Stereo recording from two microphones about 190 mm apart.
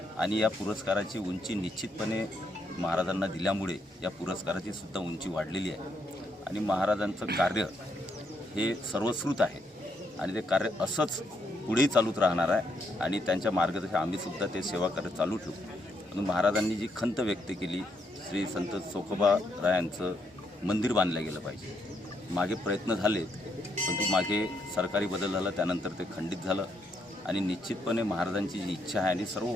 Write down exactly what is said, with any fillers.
आणि या पुरस्काराची उंची निश्चितपणे महाराजांना दिल्यामुळे या पुरस्काराची सुद्धा उंची वाढलेली आहे आणि महाराजांचं कार्य हे सर्वश्रुत आहे आणि ते कार्य असंच पुढेही चालूच राहणार आहे आणि त्यांच्या मार्गदर्शन आम्हीसुद्धा ते सेवा कार्य चालू ठेवू. म्हणून महाराजांनी जी खंत व्यक्त केली, श्री संत चोखोबारायांचं मंदिर बांधलं गेलं पाहिजे. मागे प्रयत्न झालेत, परंतु मागे सरकारी बदल झाला, त्यानंतर ते खंडित झालं आणि निश्चितपणे महाराजांची जी इच्छा आहे आणि सर्व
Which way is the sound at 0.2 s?
Centre (ahead or behind).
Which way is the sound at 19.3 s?
5° right (ahead or behind).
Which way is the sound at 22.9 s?
5° right (ahead or behind).